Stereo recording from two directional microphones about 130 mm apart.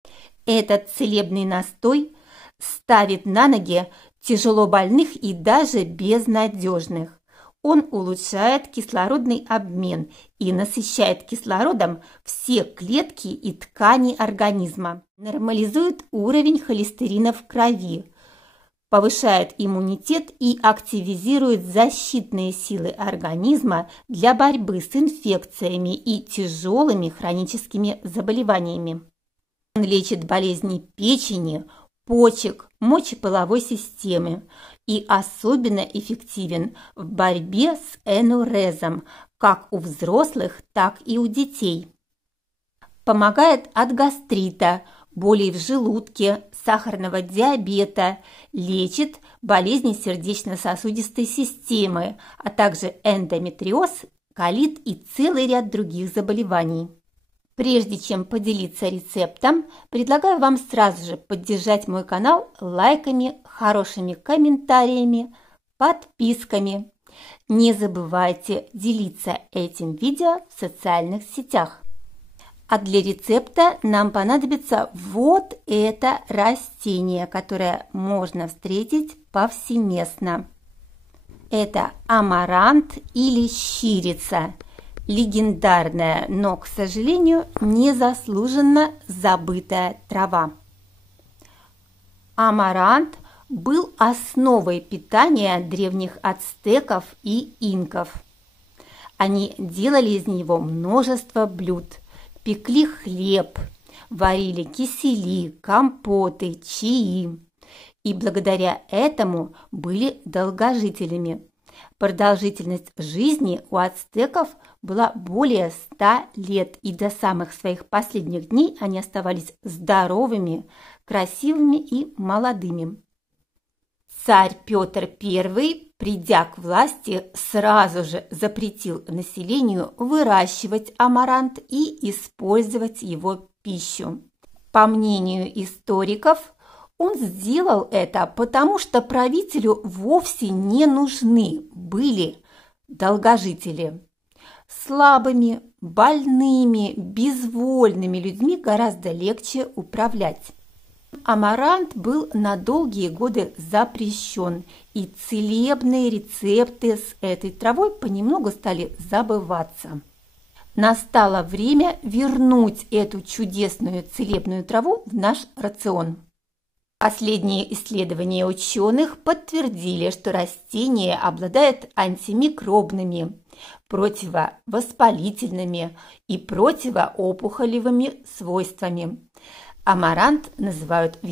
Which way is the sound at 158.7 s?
5° right (ahead or behind).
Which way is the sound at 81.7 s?
15° right (ahead or behind).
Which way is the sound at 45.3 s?
5° right (ahead or behind).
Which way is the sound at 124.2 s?
5° left (ahead or behind).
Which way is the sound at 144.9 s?
Centre (ahead or behind).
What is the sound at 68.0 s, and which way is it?
A woman's voice, 5° right (ahead or behind).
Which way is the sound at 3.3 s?
10° right (ahead or behind).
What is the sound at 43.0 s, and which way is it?
A woman's voice, centre (ahead or behind).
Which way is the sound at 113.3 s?
5° right (ahead or behind).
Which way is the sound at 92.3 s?
Centre (ahead or behind).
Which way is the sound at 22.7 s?
15° right (ahead or behind).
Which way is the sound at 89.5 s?
25° right (ahead or behind).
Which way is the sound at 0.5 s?
10° right (ahead or behind).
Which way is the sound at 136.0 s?
Centre (ahead or behind).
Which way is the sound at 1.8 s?
10° right (ahead or behind).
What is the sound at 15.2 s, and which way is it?
A woman's voice, 20° right (ahead or behind).